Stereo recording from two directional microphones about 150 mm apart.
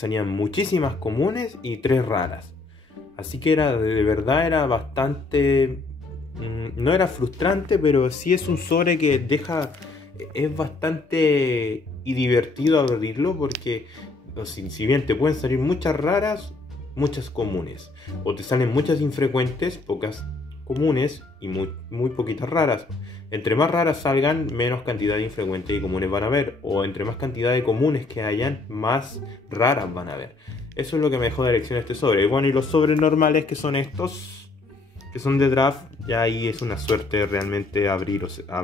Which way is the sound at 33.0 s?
65° left (ahead or behind).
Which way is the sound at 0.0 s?
30° left (ahead or behind).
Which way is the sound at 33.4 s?
40° left (ahead or behind).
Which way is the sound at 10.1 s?
20° left (ahead or behind).